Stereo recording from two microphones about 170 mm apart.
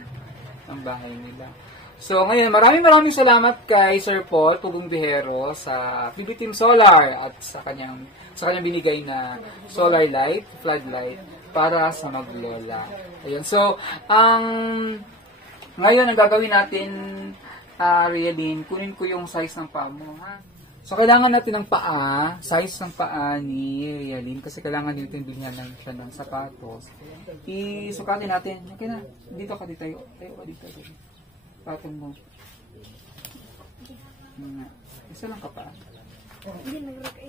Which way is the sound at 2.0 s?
30° left (ahead or behind).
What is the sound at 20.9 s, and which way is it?
A woman's voice, 30° left (ahead or behind).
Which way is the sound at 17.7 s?
25° left (ahead or behind).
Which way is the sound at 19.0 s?
25° left (ahead or behind).